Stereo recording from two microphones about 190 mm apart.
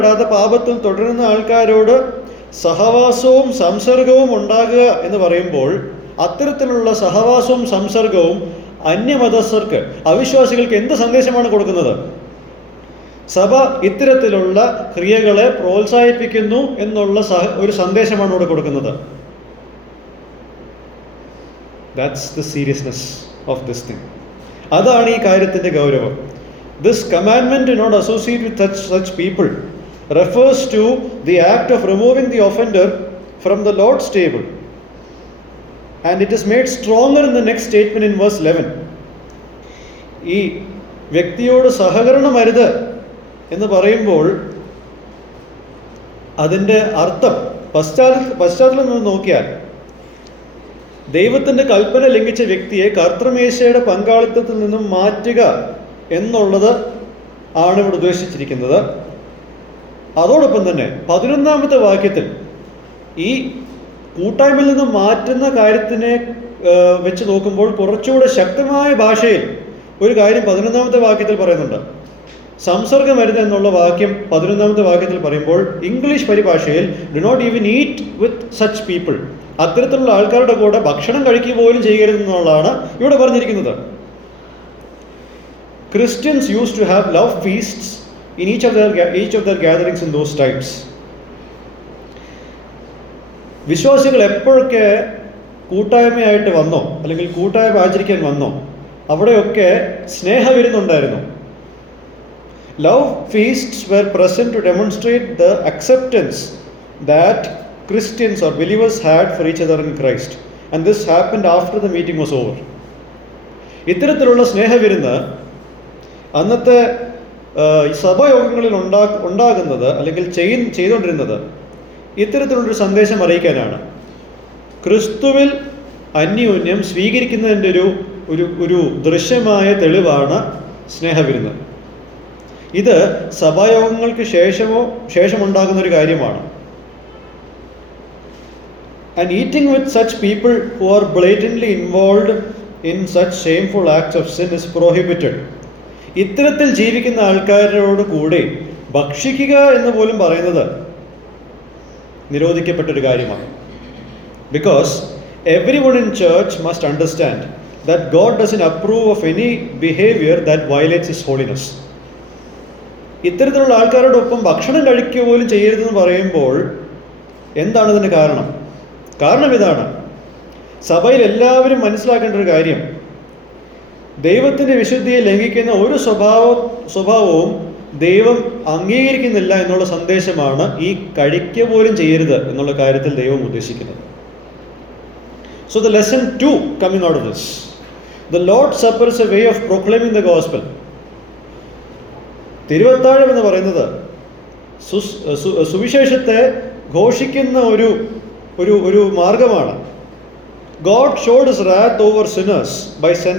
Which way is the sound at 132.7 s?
40° left (ahead or behind).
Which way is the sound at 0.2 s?
40° left (ahead or behind).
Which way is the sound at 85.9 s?
40° left (ahead or behind).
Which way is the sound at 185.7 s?
35° left (ahead or behind).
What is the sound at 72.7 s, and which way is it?
Speech, 35° left (ahead or behind).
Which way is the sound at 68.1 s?
40° left (ahead or behind).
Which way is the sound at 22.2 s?
35° left (ahead or behind).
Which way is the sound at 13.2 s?
40° left (ahead or behind).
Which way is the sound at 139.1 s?
40° left (ahead or behind).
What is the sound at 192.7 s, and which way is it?
A man's voice, 40° left (ahead or behind).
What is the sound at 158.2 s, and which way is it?
A man's voice, 40° left (ahead or behind).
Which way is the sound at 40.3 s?
40° left (ahead or behind).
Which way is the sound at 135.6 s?
40° left (ahead or behind).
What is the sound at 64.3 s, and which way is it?
A man's voice, 40° left (ahead or behind).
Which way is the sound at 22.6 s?
35° left (ahead or behind).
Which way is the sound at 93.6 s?
35° left (ahead or behind).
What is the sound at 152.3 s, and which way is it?
A man's voice, 40° left (ahead or behind).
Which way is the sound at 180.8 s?
40° left (ahead or behind).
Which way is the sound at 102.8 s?
35° left (ahead or behind).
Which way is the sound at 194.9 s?
40° left (ahead or behind).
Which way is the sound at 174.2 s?
40° left (ahead or behind).